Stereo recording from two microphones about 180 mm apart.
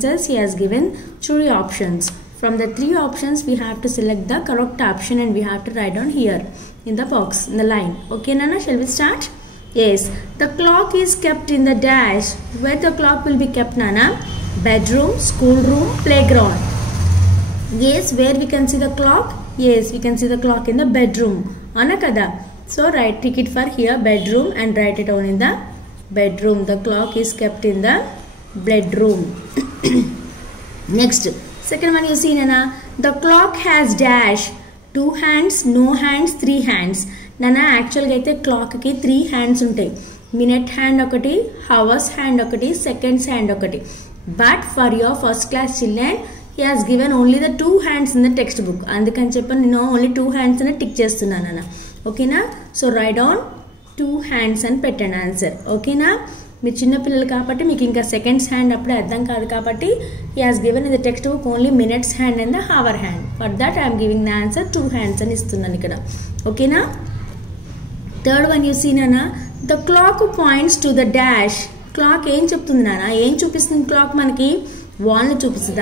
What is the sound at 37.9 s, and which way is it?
A woman's voice, 45° left (ahead or behind).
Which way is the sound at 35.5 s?
45° left (ahead or behind).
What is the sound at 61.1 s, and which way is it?
A woman's voice, 40° left (ahead or behind).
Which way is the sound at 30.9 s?
50° left (ahead or behind).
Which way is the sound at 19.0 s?
50° left (ahead or behind).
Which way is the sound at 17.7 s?
50° left (ahead or behind).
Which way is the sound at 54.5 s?
50° left (ahead or behind).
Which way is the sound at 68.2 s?
50° left (ahead or behind).